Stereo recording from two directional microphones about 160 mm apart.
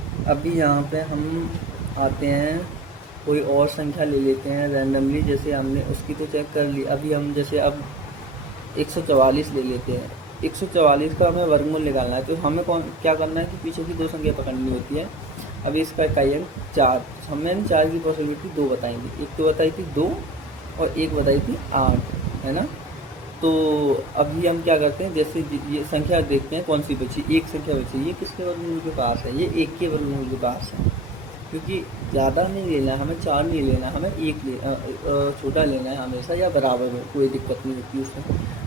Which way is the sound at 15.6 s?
50° right (ahead or behind).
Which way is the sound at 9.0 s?
50° right (ahead or behind).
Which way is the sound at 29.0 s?
50° right (ahead or behind).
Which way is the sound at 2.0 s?
60° right (ahead or behind).